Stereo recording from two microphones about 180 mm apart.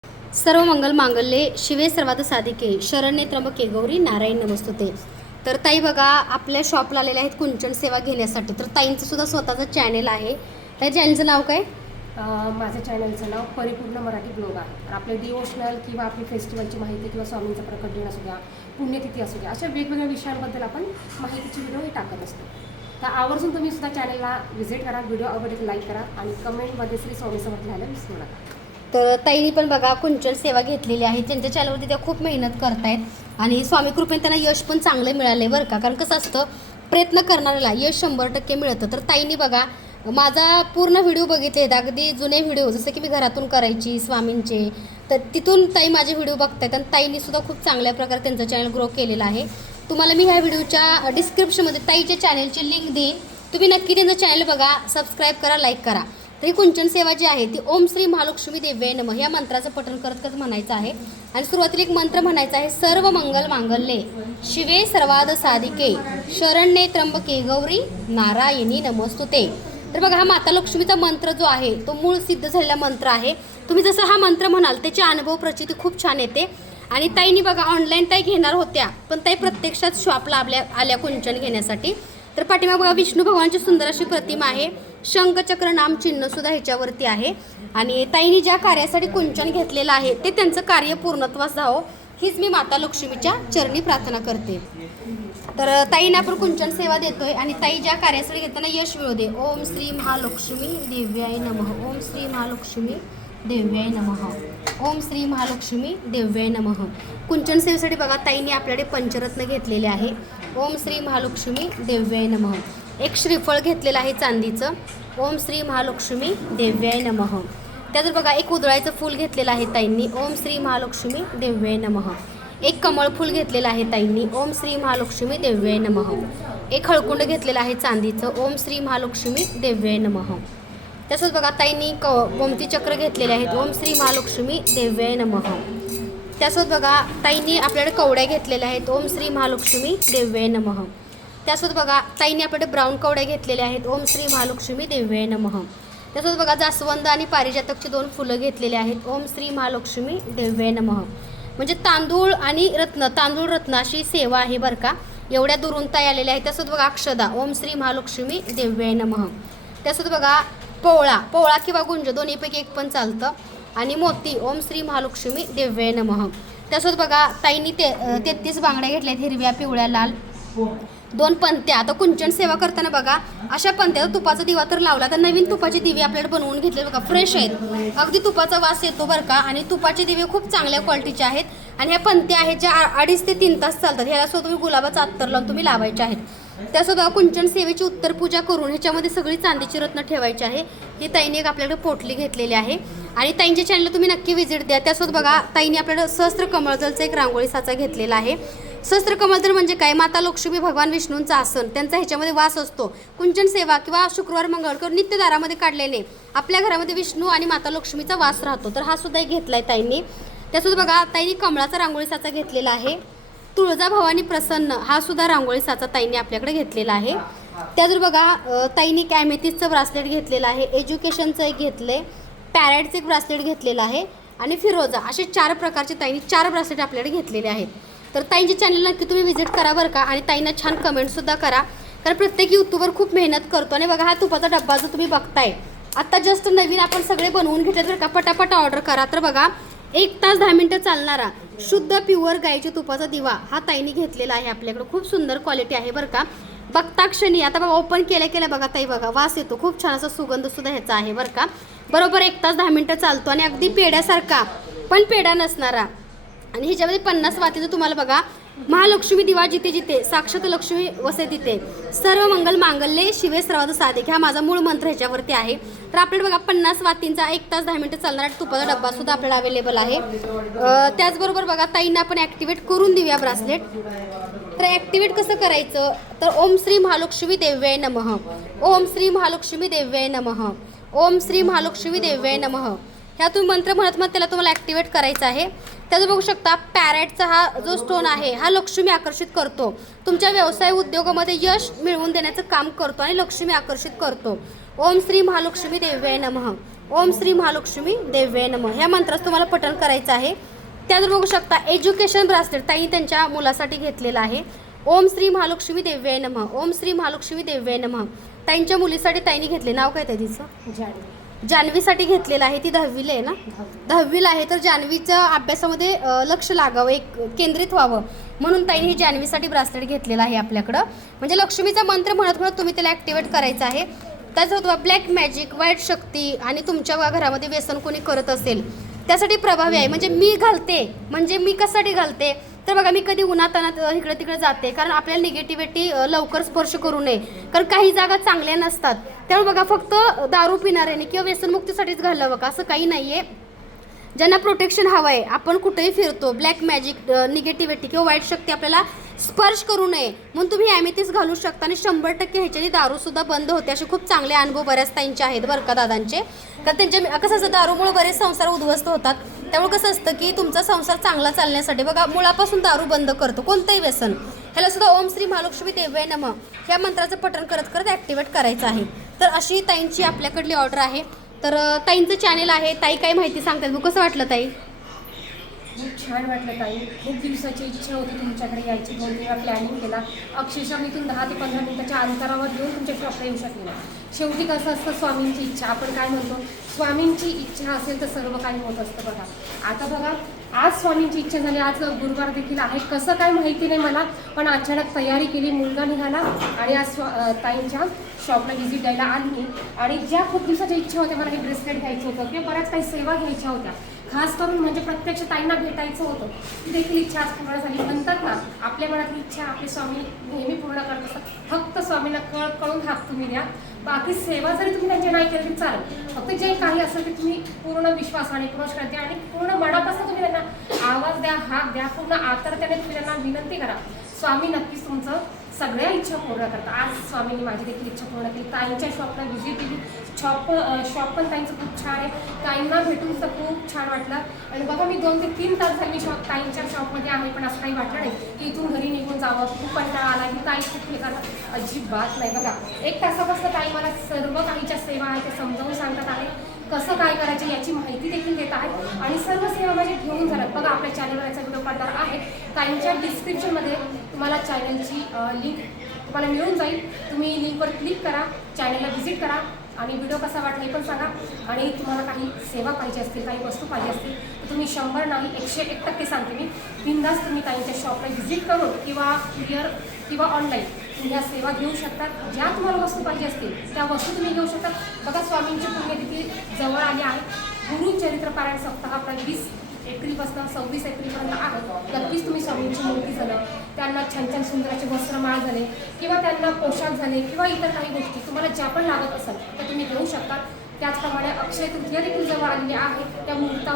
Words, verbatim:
सर्व मंगल मांगल्ये शिवे सर्वार्थ साधिके शरण्ये त्र्यंबके गौरी नारायणी नमस्तुते. तर ताई बघा आपल्या शॉपला आलेले आहेत कुंचन सेवा घेण्यासाठी. तर ताईंचं सुद्धा स्वतःचं चॅनल आहे. त्या चॅनलचं नाव काय? माझ्या चॅनलचं नाव परिपूर्ण मराठी ब्लॉग आहे. तर आपले डिवोशनल किंवा आपली फेस्टिवलची माहिती किंवा स्वामींचा प्रकट दिन असू द्या, पुण्यतिथी असू द्या, अशा वेगवेगळ्या विषयांबद्दल आपण माहितीची व्हिडिओ टाकत असतो. तर आवर्जून तुम्ही सुद्धा चॅनलला व्हिजिट करा, व्हिडिओ आवडले लाईक करा आणि कमेंटमध्ये श्री स्वामी समर्थ लिहायला विसरू नका. तर ताईंनी पण बघा कुंचन सेवा घेतलेली आहे. त्यांच्या चॅनलवरती त्या खूप मेहनत करतायत आणि स्वामी कृपेने त्यांना यश पण चांगलं मिळालं आहे बरं का. कारण कसं असतं प्रयत्न करणाऱ्याला यश शंभर टक्के मिळतं. तर ताईंनी बघा माझा पूर्ण व्हिडिओ बघितले आहेत, अगदी जुने व्हिडिओ जसं की मी घरातून करायची स्वामींचे, तर तिथून ताई माझे व्हिडिओ बघतायत आणि ताईंनी सुद्धा खूप चांगल्या प्रकारे त्यांचं चॅनल ग्रो केलेलं आहे. तुम्हाला मी ह्या व्हिडिओच्या डिस्क्रिप्शनमध्ये ताईच्या चॅनलची लिंक देईन, तुम्ही नक्की त्यांचं चॅनल बघा, सबस्क्राईब करा, लाईक करा. तर ही कुंचन सेवा जी आहे ती ओम श्री महालक्ष्मी देव्ये नमः या मंत्राचं पठण करत करत म्हणायचं आहे. आणि सुरुवातीला एक मंत्र म्हणायचा आहे, सर्व मंगल मांगल्ये शिवे सर्वार्थ साधिके शरण्ये त्र्यंबके गौरी नारायणी नमस्तुते. तर बघा हा माता लक्ष्मीचा मंत्र जो आहे तो मूळ सिद्ध झालेला मंत्र आहे. तुम्ही जसं हा मंत्र म्हणाल त्याचे अनुभव प्रचिती खूप छान येते. आणि ताईंनी बघा ऑनलाईन ताई घेणार होत्या, पण ताई प्रत्यक्षात शॉपला आपल्या आल्या कुंचन घेण्यासाठी. तर पाठीमागे बघा विष्णू भगवानची सुंदर अशी प्रतिमा आहे, शंखचक्र नाम चिन्ह सुद्धा ह्याच्यावरती आहे. आणि ताईंनी ज्या कार्यासाठी कुंचन घेतलेलं आहे ते त्यांचं कार्य पूर्णत्वास जावं हीच मी माता लक्ष्मीच्या चरणी प्रार्थना करते. तर ताईंना आपण कुंचन सेवा देतोय आणि ताई ज्या कार्यासाठी घेताना यश मिळू दे. ओम श्री महालक्ष्मी देव्याय नमः. ओम श्री महालक्ष्मी देव्याय नमः. ओम श्री महालक्ष्मी देव्याय नमः. कुंचन सेवेसाठी बघा ताईंनी आपल्याकडे पंचरत्न घेतलेले आहे. ओम श्री महालक्ष्मी देव्याय नमः. एक श्रीफळ घेतलेलं आहे चांदीचं. ओम श्री महालक्ष्मी देव्याय नमः. त्यात बघा एक उधळायचं फूल घेतलेलं आहे ताईंनी. ओम श्री महालक्ष्मी देव्याय नमः. एक कमळ फूल घेतलेलं आहे ताईंनी. ओम श्री महालक्ष्मी देव्याय नमः. एक हळकुंड घेतलेलं आहे चांदीचं. ओम श्री महालक्ष्मी देव्याय नमः. तसंच बघा ताईंनी क गोमती चक्र घेतलेले आहेत. ओम श्री महालक्ष्मी देव्याय नमः. त्यासोबत बघा ताईंनी आपल्याकडे कवड्या घेतलेल्या आहेत. ओम श्री महालक्ष्मी देव्याय नमः. त्यासोबत बघा ताईंनी आपल्याकडे ब्राऊन कवड्या घेतलेल्या आहेत. ओम श्री महालक्ष्मी देव्याय नमः. त्यासोबत बघा जास्वंद आणि पारिजातकची दोन फुलं घेतलेली आहेत. ओम श्री महालक्ष्मी देव्याय नमः. म्हणजे तांदूळ आणि रत्न, तांदूळ रत्न अशी सेवा आहे बरं का. एवढ्या दुरून ताई आलेल्या आहेत. त्यासोबत बघा अक्षदा. ओम श्री महालक्ष्मी देव्याय नमः. त्यासोबत बघा पोळा, पोळा किंवा गुंज दोन्हीपैकी एक पण चालतं. आणि मोती. ओम श्री महालक्ष्मी देव्याय नमः. त्यासोबत बघा ताईंनी ते तेहतीस बांगड्या घेतल्या आहेत, हिरव्या पिवळ्या लाल. दोन पंत्या. आता कुंचन सेवा करताना बघा अशा पंत्या तुपाचा दिवा तर लावला तर नवीन तुपाचे दिवे आपल्याकडे बनवून घेतले बघा, फ्रेश आहेत, अगदी तुपाचा वास येतो बरं का. आणि तुपाचे दिवे खूप चांगल्या क्वालिटीचे आहेत. आणि ह्या पंत्या आहेत ज्या अडीच ते तीन तास चालतात. ह्याला सुद्धा तुम्ही गुलाबाचा अत्तर लावून तुम्ही लावायचे आहेत. त्यासोबत कुंचन सेवेची उत्तर पूजा करून ह्याच्यामध्ये सगळी चांदीची रत्न ठेवायची आहे. ही ताईंनी एक आपल्याकडे पोटली घेतलेली आहे. आणि ताईंच्या चॅनलला तुम्ही नक्की व्हिजिट द्या. त्यासोबत बघा ताईंनी आपल्याकडे सहस्त्र कमळजलचा एक रांगोळी साचा घेतलेला आहे. सहस्त्र कमळजल म्हणजे काय? माता लक्ष्मी भगवान विष्णूंचा आसन, त्यांचा ह्याच्यामध्ये वास असतो. कुंचन सेवा किंवा शुक्रवार मंगळवार नित्य दारामध्ये काढलेले आपल्या घरामध्ये विष्णू आणि माता लक्ष्मीचा वास राहतो. तर हा सुद्धा एक घेतला आहे ताईंनी. त्यासोबत बघा ताईंनी कमळाचा रांगोळी साचा घेतलेला आहे. तुळजा भवानी प्रसन्न हा सुद्धा रांगोळी साचा ताईंनी आपल्याकडे घेतलेला आहे. त्याजवर बघा ताईंनी कॅमेथिसचं ब्रासलेट घेतलेलं आहे. एज्युकेशनचं एक घेतलं आहे. पॅरेटचं एक ब्रासलेट घेतलेलं आहे. आणि फिरोजा असे चार प्रकारचे ताईंनी चार ब्रासलेट आपल्याकडे घेतलेले आहेत. तर ताईंच्या चॅनलला नक्की तुम्ही व्हिजिट करा बरं का. आणि ताईंना छान कमेंटसुद्धा करा, कारण प्रत्येक यूट्यूबर खूप मेहनत करतो. आणि बघा हा तुपाचा डब्बा जो तुम्ही बघताय आत्ता जस्ट नवीन आपण सगळे बनवून घेतले बरं का, पटापट ऑर्डर करा. तर बघा एक तास दहा मिनटं चालणारा शुद्ध प्युअर गाईच्या तुपाचा दिवा हा ताईंनी घेतलेला आहे आपल्याकडे. खूप सुंदर क्वालिटी आहे बरं का. बघता क्षणी आता बघा ओपन केल्या केल्या बघा ताई बघा वास येतो, खूप छान असा सुगंधसुद्धा ह्याचा आहे बरं का. बरोबर एक तास दहा मिनटं चालतो आणि अगदी पेड्यासारखा पण पेढा नसणारा आणि ह्याच्यामध्ये पन्नास वातीचं तुम्हाला बघा, महालक्ष्मी दिवा जिथे जिथे साक्षात लक्ष्मी वसे तिथे सर्व मंगल मांगल्ये शिवे सर्वार्थ साधिके, हा माझा मूळ मंत्र ह्याच्यावरती आहे. तर आपल्याला बघा पन्नास वातींचा एक तास दहा मिनिटं चालणारा तुपाचा डब्बा सुद्धा आपल्याला अवेलेबल आहे. त्याचबरोबर बघा ताईंना आपण ॲक्टिवेट करून देऊया ब्रासलेट. तर ॲक्टिवेट कसं करायचं, तर ओम श्री महालक्ष्मी देव्याय नमः, ओम श्री महालक्ष्मी देव्याय नमः, ओम श्री महालक्ष्मी देव्याय नमः, ह्या तुम्ही मंत्र म्हणत मग त्याला तुम्हाला ॲक्टिवेट करायचं आहे. त्याचं बघू शकता पॅरेटचा हा जो स्टोन आहे हा लक्ष्मी आकर्षित करतो, तुमच्या व्यवसाय उद्योगामध्ये यश मिळवून देण्याचं काम करतो आणि लक्ष्मी आकर्षित करतो. ओम श्री महालक्ष्मी देव्याय नमः, ओम श्री महालक्ष्मी देव्याय नमः, ह्या मंत्राचं तुम्हाला पठण करायचं आहे. त्याचं बघू शकता एज्युकेशन ब्रासलेट ताई त्यांच्या मुलासाठी घेतलेला आहे. ओम श्री महालक्ष्मी देव्याय नमः, ओम श्री महालक्ष्मी देव्याय नमः, ताईंच्या मुलीसाठी ताईंनी घेतले, नाव काय त्या तिचं, जान्हवी, जान्हवीसाठी घेतलेलं आहे. ती दहावीला आहे ना, दहावीला आहे, तर जान्हवीचं अभ्यासामध्ये लक्ष लागावं, एक केंद्रित व्हावं म्हणून ताईने ही जान्हवीसाठी ब्रासलेट घेतलेलं आहे आपल्याकडं. म्हणजे लक्ष्मीचा मंत्र म्हणत म्हणत तुम्ही त्याला ॲक्टिवेट करायचं आहे. त्याचं होतं ब्लॅक मॅजिक, वाईट शक्ती आणि तुमच्या घरामध्ये व्यसन कोणी करत असेल त्यासाठी प्रभावी आहे. म्हणजे मी घालते, म्हणजे मी कशासाठी घालते, तर बघा मी कधी उन्हातानात इकडे तिकडे जाते, कारण आपल्याला निगेटिव्हिटी लवकर स्पर्श करू नये, कारण काही जागा चांगल्या नसतात. त्यामुळे बघा फक्त दारू पिणाऱ्याने किंवा व्यसनमुक्तीसाठीच घाललं बघा, असं काही नाही आहे. ज्यांना प्रोटेक्शन हवं आहे, आपण कुठेही फिरतो, ब्लॅक मॅजिक, निगेटिव्हिटी किंवा वाईट शक्ती आपल्याला स्पर्श करू नये म्हणून तुम्ही ॲमेथिस्ट घालू शकता. आणि शंभर टक्के ह्याच्याने दारूसुद्धा बंद होते, असे खूप चांगले अनुभव बऱ्याच ताईंचे आहेत बरं का दादांचे. कारण त्यांच्या कसं असतं दारूमुळे बरेच संसार उद्ध्वस्त होतात. त्यामुळे कसं असतं की तुमचा संसार चांगला चालण्यासाठी बघा मुळापासून दारू बंद करतो, कोणतंही व्यसन, ह्याला सुद्धा ओम श्री महालक्ष्मी देव्याय नमः ह्या मंत्राचं पठण करत करत ॲक्टिवेट करायचं आहे. तर अशी ताईंची आपल्याकडली ऑर्डर आहे. तर ताईंचं चॅनेल आहे, ताई काय माहिती सांगतात मग, कसं वाटलं ताई? खूप छान वाटलं ताई, खूप दिवसाची इच्छा होती तुमच्याकडे यायची, दोन वेळा प्लॅनिंग केला, अक्षरशः मी इथून दहा ते पंधरा मिनिटाच्या अंतरावर येऊन तुमच्या शॉपला येऊ शकले नाही. शेवटी कसं असतं स्वामींची इच्छा, आपण काय म्हणतो स्वामींची इच्छा असेल तर सर्व काही होत असतं. बघा आता बघा आज स्वामींची इच्छा झाली, आज गुरुवार देखील आहे, कसं काय माहिती नाही मला, पण अचानक तयारी केली, मुलगा निघाला आणि आज स्वा ताईंच्या शॉपला व्हिजिट द्यायला आली. आणि ज्या खूप दिवसाच्या इच्छा होत्या, मला हे ब्रेसलेट घ्यायचं होतं किंवा बऱ्याच काही सेवा घ्यायच्या होत्या, खास करून म्हणजे प्रत्यक्ष ताईंना भेटायचं होतं, ती देखील इच्छा आज पूर्ण झाली. म्हणतात ना आपल्या मनातली इच्छा आपले स्वामी नेहमी पूर्ण करत असतात. फक्त स्वामींना कळ कळून हाक तुम्ही द्या, बाकी सेवा जरी तुम्ही त्यांच्या नाही केली तरी चालेल, फक्त जे काही असेल ते तुम्ही पूर्ण विश्वासाने पूर्ण श्रद्धे आणि पूर्ण मनापासून तुम्ही त्यांना आवाज द्या, हाक द्या, पूर्ण आतरतेने तुम्ही त्यांना विनंती करा. स्वामी नक्कीच तुमचं सगळ्या इच्छा पूर्ण करतात. आज स्वामींनी माझी देखील इच्छा पूर्ण केली. ताईंच्या शॉपला व्हिजिट दिली, शॉप शॉप पण ताईंचं खूप छान आहे, ताईंना भेटून तर खूप छान वाटलं. आणि बघा मी दोन ते तीन तास झाली शॉप ताईंच्या शॉपमध्ये आहे, पण असं काही वाटलं नाही की इथून घरी निघून जावं, खूप कंटाळा आला की ताई खूप हे करणं, अजिबात नाही. बघा एक तासापासून ताई मला सर्व काहीच्या सेवा आहे ते समजावून सांगतात आहे, कसं काय करायचं याची माहिती देखील देत आहेत आणि सर्व सेवा माझे घेऊन झाल्यात. बघा आपल्या चॅनलवर याचा व्हिडिओ पडणार आहे, ताईंच्या डिस्क्रिप्शनमध्ये तुम्हाला चॅनलची लिंक तुम्हाला मिळून जाईल. तुम्ही लिंकवर क्लिक करा, चॅनलला व्हिजिट करा आणि व्हिडिओ कसा वाटला हे पण सांगा. आणि तुम्हाला काही सेवा पाहिजे असतील, काही वस्तू पाहिजे असतील तर तुम्ही शंभर नाही एकशे एक टक्के सांगते मी, बिनधास्त तुम्ही ताईंच्या शॉपला व्हिजिट करून किंवा कुरिअर किंवा ऑनलाईन तुम्ही ह्या सेवा घेऊ शकता. ज्या तुम्हाला वस्तू पाहिजे असतील त्या वस्तू तुम्ही घेऊ शकता. बघा स्वामींची पुण्यतिथी जवळ आली आहे, गुरु चरित्र पारायण सप्ताह आपला वीस एप्रिलपासून सव्वीस एप्रिलपर्यंत आहे. नक्कीच तुम्ही स्वामींची मूर्ती झालं, त्यांना छान छान सुंदराचे वस्त्रमाळ झाले किंवा त्यांना पोशाख झाले किंवा इतर काही गोष्टी तुम्हाला ज्या पण लागत असेल तर तुम्ही घेऊ शकता. त्याचप्रमाणे अक्षय तृतीया देखील जवळ आलेली आहे, त्या मुहूर्तावर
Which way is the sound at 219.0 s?
10° left (ahead or behind).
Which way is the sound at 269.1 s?
30° left (ahead or behind).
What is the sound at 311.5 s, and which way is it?
A woman's voice, 10° right (ahead or behind).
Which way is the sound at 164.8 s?
Centre (ahead or behind).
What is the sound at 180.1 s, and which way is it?
A woman's voice, 15° right (ahead or behind).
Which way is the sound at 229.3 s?
10° left (ahead or behind).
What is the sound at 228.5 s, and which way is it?
A woman's voice, 30° left (ahead or behind).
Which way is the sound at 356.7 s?
10° right (ahead or behind).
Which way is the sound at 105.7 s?
25° left (ahead or behind).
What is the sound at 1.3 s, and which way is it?
A woman's voice, 30° left (ahead or behind).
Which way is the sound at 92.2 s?
25° left (ahead or behind).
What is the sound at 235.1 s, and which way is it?
A woman's voice, 10° left (ahead or behind).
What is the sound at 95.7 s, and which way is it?
A woman's voice, 30° left (ahead or behind).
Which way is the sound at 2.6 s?
20° right (ahead or behind).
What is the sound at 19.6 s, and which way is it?
A woman's voice, 20° left (ahead or behind).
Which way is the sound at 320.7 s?
5° right (ahead or behind).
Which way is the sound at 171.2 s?
Centre (ahead or behind).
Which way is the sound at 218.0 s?
20° left (ahead or behind).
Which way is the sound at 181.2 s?
5° left (ahead or behind).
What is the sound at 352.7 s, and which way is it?
A woman's voice, 10° right (ahead or behind).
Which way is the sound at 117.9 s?
10° left (ahead or behind).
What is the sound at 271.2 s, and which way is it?
A woman's voice, 25° left (ahead or behind).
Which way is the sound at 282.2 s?
Centre (ahead or behind).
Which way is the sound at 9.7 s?
15° left (ahead or behind).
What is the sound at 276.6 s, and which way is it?
A woman's voice, 5° left (ahead or behind).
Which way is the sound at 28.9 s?
20° left (ahead or behind).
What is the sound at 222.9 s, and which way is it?
A woman's voice, 10° left (ahead or behind).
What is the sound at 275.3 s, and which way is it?
A woman's voice, 25° left (ahead or behind).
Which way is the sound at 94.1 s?
25° left (ahead or behind).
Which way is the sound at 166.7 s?
Centre (ahead or behind).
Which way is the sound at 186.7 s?
15° left (ahead or behind).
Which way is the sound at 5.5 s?
5° left (ahead or behind).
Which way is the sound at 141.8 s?
5° left (ahead or behind).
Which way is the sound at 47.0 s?
25° left (ahead or behind).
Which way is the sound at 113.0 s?
5° left (ahead or behind).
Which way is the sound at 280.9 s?
Centre (ahead or behind).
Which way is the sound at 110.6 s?
25° left (ahead or behind).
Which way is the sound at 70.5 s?
25° left (ahead or behind).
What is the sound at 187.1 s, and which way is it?
A woman's voice, 5° right (ahead or behind).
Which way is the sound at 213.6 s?
10° left (ahead or behind).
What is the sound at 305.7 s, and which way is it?
A woman's voice, 10° right (ahead or behind).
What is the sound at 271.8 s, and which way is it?
A woman's voice, 5° left (ahead or behind).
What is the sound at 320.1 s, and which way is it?
A woman's voice, 10° left (ahead or behind).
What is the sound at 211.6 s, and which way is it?
A woman's voice, centre (ahead or behind).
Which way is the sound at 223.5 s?
20° left (ahead or behind).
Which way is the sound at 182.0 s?
20° right (ahead or behind).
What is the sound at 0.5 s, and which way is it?
A woman's voice, 5° left (ahead or behind).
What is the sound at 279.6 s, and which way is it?
A woman's voice, 25° left (ahead or behind).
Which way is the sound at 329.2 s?
Centre (ahead or behind).